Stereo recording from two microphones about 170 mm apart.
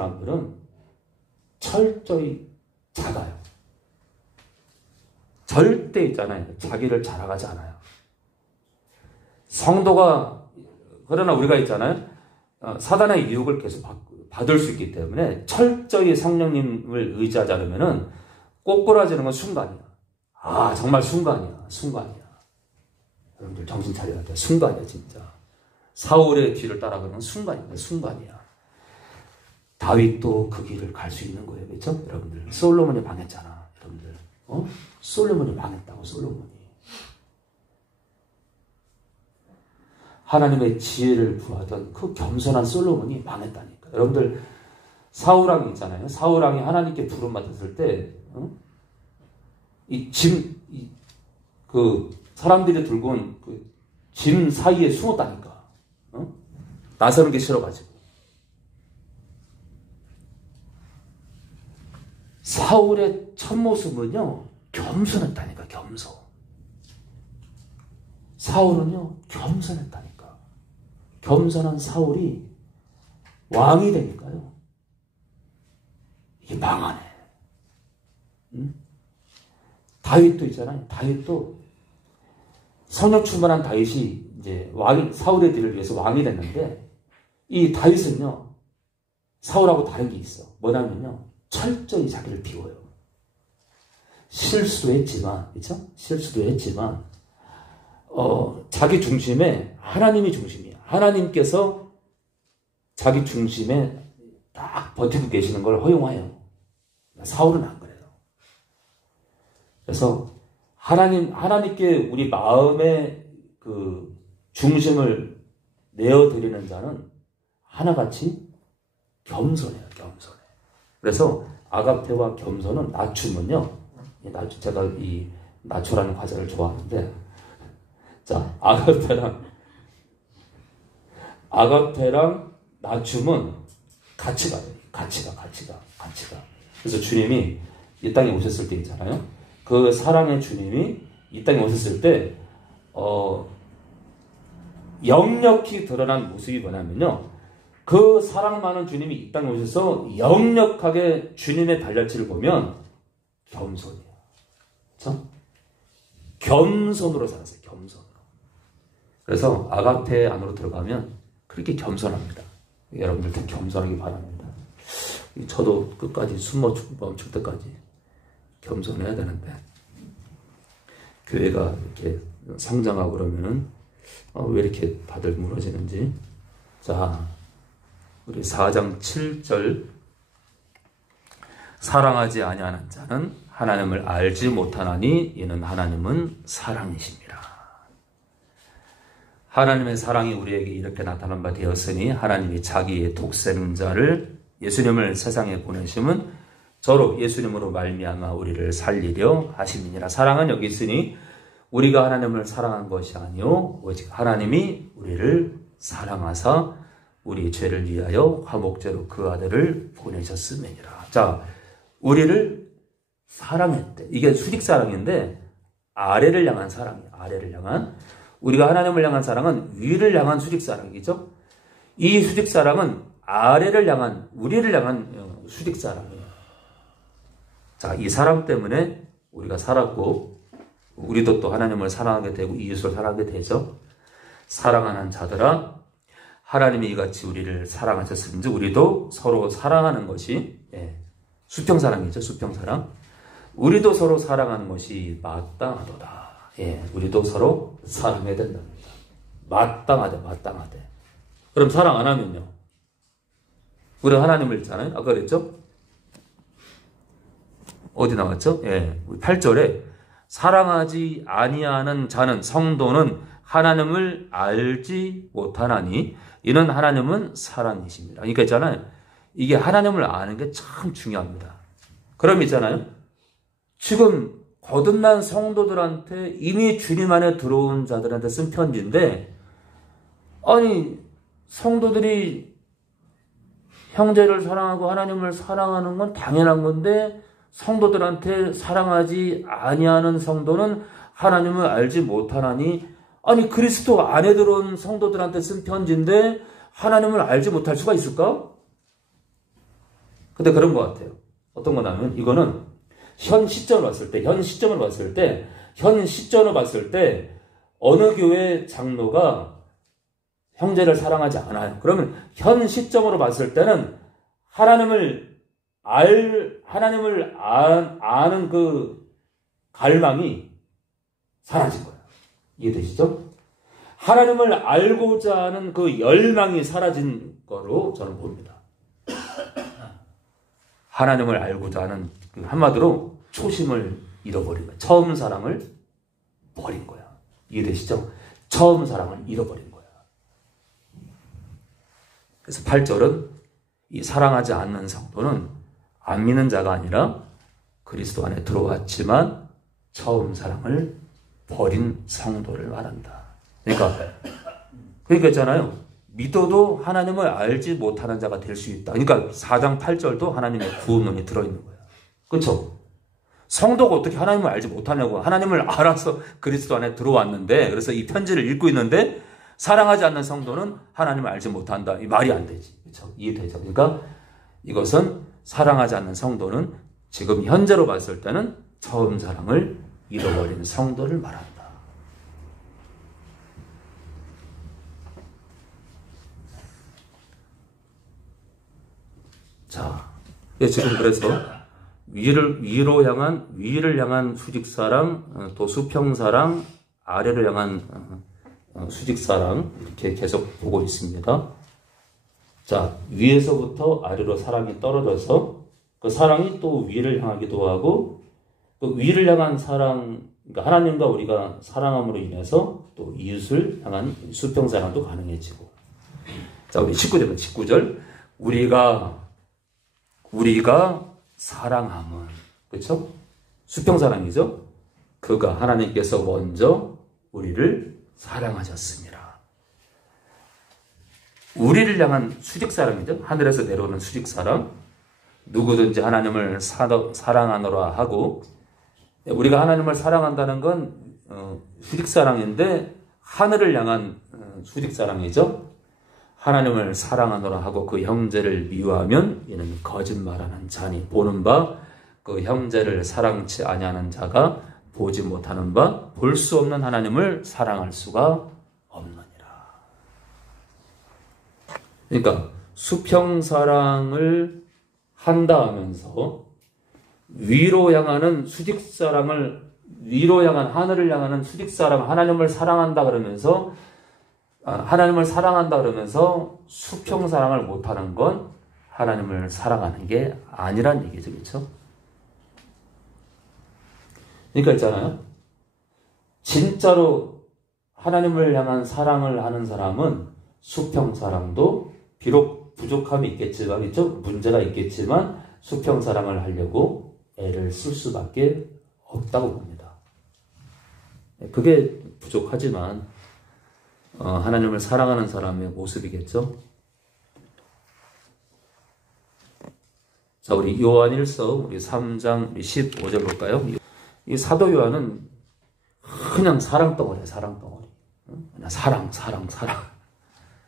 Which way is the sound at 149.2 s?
25° left (ahead or behind).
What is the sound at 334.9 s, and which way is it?
Speech, 5° left (ahead or behind).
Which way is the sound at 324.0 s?
35° left (ahead or behind).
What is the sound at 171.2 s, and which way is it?
Speech, 20° left (ahead or behind).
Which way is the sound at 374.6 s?
5° left (ahead or behind).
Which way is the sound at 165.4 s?
20° left (ahead or behind).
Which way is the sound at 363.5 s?
Centre (ahead or behind).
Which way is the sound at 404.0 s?
35° left (ahead or behind).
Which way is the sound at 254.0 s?
10° left (ahead or behind).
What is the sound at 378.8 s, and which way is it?
A man's voice, 10° left (ahead or behind).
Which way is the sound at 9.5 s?
10° left (ahead or behind).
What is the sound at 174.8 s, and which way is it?
Speech, 30° left (ahead or behind).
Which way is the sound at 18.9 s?
15° left (ahead or behind).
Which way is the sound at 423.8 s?
15° left (ahead or behind).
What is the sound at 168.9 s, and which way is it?
Speech, 25° left (ahead or behind).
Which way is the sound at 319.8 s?
30° left (ahead or behind).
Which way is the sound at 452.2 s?
Centre (ahead or behind).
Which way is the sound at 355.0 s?
10° right (ahead or behind).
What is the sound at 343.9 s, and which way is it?
Speech, centre (ahead or behind).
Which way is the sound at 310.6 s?
20° left (ahead or behind).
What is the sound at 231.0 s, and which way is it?
Speech, centre (ahead or behind).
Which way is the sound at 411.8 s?
35° left (ahead or behind).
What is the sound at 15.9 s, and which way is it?
A man's voice, 15° left (ahead or behind).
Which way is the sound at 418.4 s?
5° right (ahead or behind).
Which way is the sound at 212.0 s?
5° left (ahead or behind).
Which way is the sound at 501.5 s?
25° left (ahead or behind).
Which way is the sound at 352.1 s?
Centre (ahead or behind).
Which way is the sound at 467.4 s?
30° left (ahead or behind).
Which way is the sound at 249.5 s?
25° left (ahead or behind).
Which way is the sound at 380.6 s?
5° left (ahead or behind).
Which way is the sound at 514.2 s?
15° left (ahead or behind).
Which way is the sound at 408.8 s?
30° left (ahead or behind).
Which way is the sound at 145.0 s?
25° left (ahead or behind).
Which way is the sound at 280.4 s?
10° left (ahead or behind).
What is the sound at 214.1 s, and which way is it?
A man's voice, 10° left (ahead or behind).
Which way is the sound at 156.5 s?
30° left (ahead or behind).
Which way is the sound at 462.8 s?
25° left (ahead or behind).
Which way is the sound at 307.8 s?
30° left (ahead or behind).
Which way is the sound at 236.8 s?
Centre (ahead or behind).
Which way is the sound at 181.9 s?
15° right (ahead or behind).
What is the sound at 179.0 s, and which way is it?
Speech, centre (ahead or behind).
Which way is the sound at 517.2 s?
5° left (ahead or behind).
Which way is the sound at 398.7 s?
25° left (ahead or behind).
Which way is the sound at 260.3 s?
Centre (ahead or behind).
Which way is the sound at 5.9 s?
10° left (ahead or behind).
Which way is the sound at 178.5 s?
15° left (ahead or behind).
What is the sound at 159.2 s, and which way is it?
Speech, 5° left (ahead or behind).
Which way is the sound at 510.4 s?
30° left (ahead or behind).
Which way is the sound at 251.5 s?
35° left (ahead or behind).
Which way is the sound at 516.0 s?
25° left (ahead or behind).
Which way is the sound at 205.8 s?
Centre (ahead or behind).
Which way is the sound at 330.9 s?
Centre (ahead or behind).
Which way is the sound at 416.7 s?
15° left (ahead or behind).